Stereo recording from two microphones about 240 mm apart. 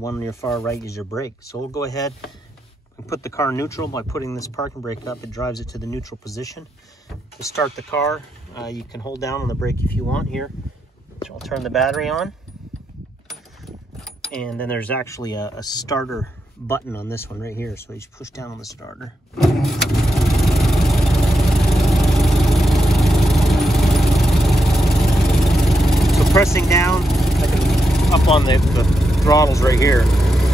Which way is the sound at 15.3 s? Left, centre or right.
Centre.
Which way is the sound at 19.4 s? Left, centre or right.
Centre.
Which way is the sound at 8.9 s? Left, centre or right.
Centre.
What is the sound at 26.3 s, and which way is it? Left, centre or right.
Speech, centre.